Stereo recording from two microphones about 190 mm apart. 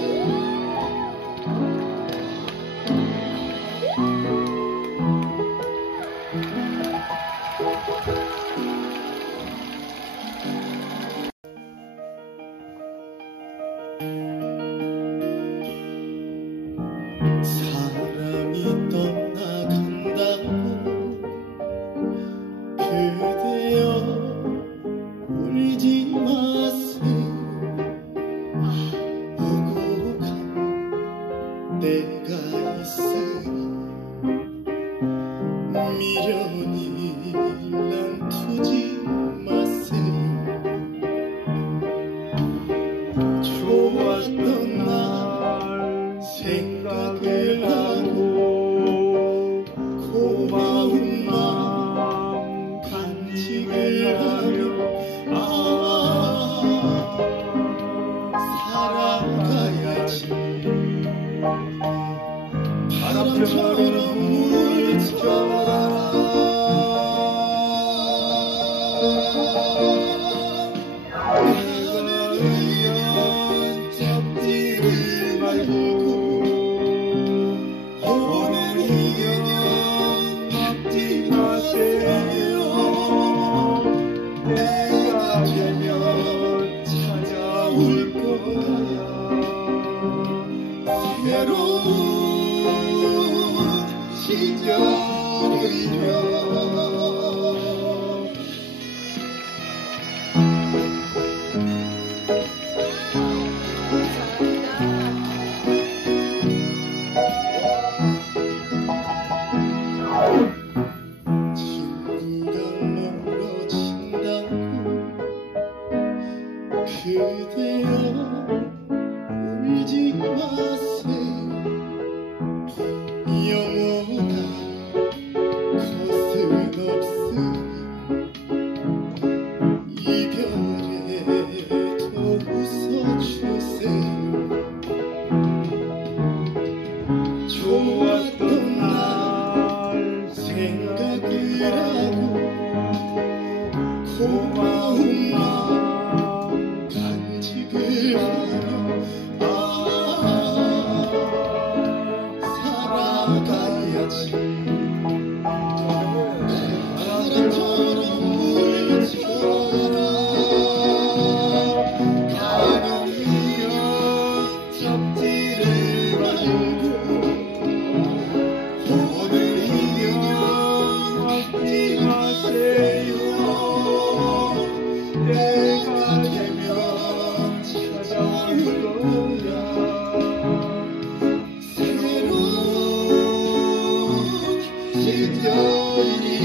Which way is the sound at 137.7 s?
60° right (ahead or behind).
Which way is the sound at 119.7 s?
60° right (ahead or behind).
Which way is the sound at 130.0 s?
60° right (ahead or behind).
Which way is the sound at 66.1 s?
60° right (ahead or behind).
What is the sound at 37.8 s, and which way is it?
Music, 60° right (ahead or behind).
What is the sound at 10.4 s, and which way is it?
Music, 60° right (ahead or behind).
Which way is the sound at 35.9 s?
60° right (ahead or behind).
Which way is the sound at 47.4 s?
55° right (ahead or behind).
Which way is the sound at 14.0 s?
60° right (ahead or behind).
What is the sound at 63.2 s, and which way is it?
Music, 60° right (ahead or behind).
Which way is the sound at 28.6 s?
60° right (ahead or behind).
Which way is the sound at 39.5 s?
60° right (ahead or behind).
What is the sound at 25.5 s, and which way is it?
Music, 60° right (ahead or behind).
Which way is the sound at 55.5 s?
60° right (ahead or behind).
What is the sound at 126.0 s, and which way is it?
Music, 55° right (ahead or behind).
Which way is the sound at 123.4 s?
60° right (ahead or behind).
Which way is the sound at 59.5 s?
55° right (ahead or behind).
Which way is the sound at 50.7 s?
55° right (ahead or behind).